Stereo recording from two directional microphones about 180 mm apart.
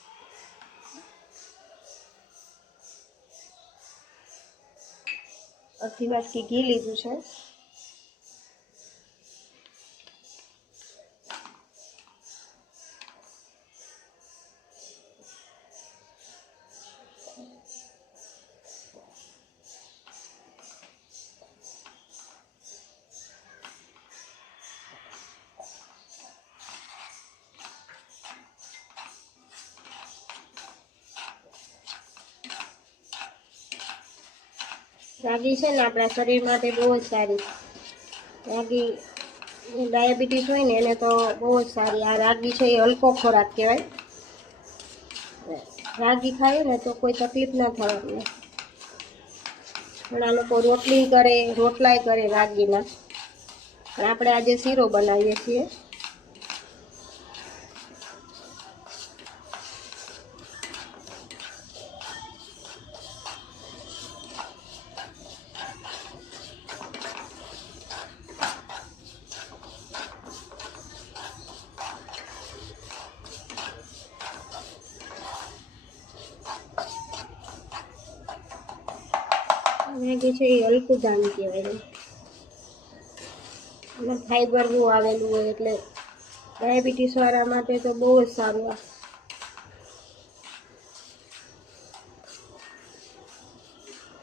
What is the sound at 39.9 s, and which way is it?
A woman's voice, 55° right (ahead or behind).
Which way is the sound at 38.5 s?
40° right (ahead or behind).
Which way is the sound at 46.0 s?
45° right (ahead or behind).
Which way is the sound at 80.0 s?
55° right (ahead or behind).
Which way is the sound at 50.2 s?
55° right (ahead or behind).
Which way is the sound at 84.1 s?
45° right (ahead or behind).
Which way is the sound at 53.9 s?
35° right (ahead or behind).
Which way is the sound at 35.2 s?
50° right (ahead or behind).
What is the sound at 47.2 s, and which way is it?
Speech, 45° right (ahead or behind).